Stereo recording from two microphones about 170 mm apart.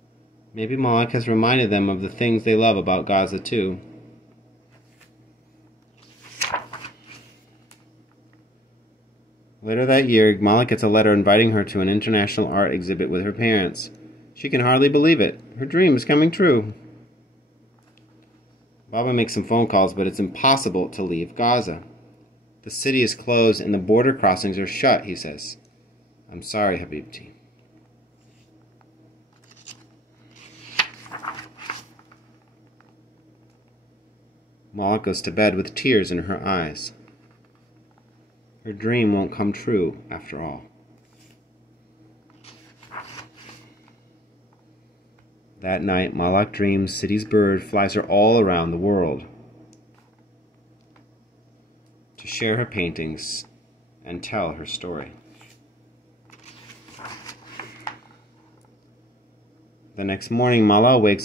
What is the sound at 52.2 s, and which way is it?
Speech, 55° left (ahead or behind).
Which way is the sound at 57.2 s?
20° left (ahead or behind).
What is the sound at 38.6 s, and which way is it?
Speech, 65° left (ahead or behind).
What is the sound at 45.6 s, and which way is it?
Speech, 60° left (ahead or behind).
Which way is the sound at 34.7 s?
60° left (ahead or behind).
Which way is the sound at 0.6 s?
45° left (ahead or behind).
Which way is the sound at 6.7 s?
35° left (ahead or behind).